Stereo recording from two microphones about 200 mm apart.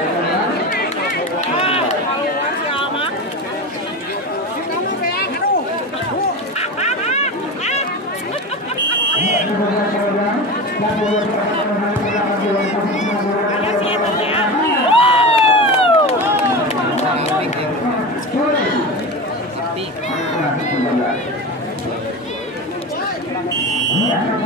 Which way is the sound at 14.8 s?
30° left (ahead or behind).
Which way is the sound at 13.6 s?
30° left (ahead or behind).